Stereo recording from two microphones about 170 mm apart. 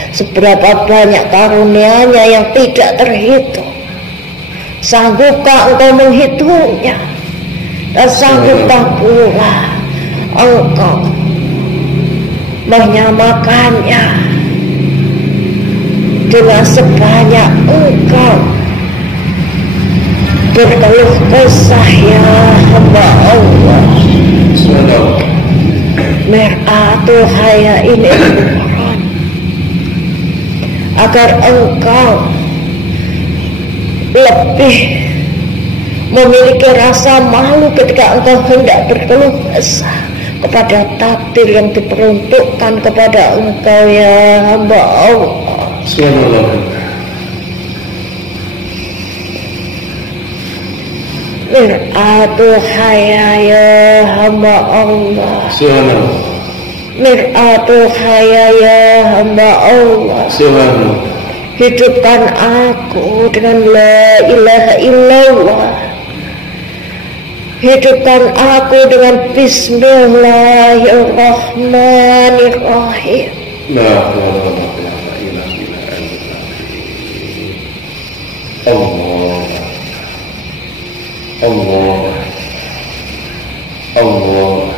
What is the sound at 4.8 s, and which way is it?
A man's voice, 50° right (ahead or behind).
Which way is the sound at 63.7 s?
65° right (ahead or behind).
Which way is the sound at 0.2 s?
50° right (ahead or behind).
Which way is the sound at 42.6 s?
50° right (ahead or behind).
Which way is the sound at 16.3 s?
50° right (ahead or behind).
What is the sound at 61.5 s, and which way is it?
A man's voice, 50° right (ahead or behind).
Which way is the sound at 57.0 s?
55° right (ahead or behind).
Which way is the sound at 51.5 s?
50° right (ahead or behind).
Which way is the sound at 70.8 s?
50° right (ahead or behind).